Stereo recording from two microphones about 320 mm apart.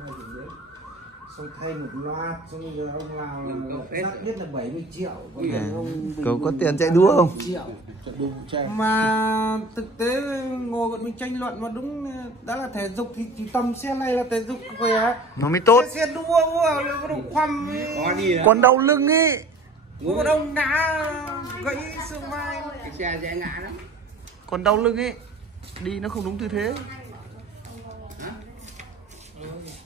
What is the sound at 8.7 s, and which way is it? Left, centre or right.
Music, centre.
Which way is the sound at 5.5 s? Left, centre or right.
Centre.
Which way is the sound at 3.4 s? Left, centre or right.
Right.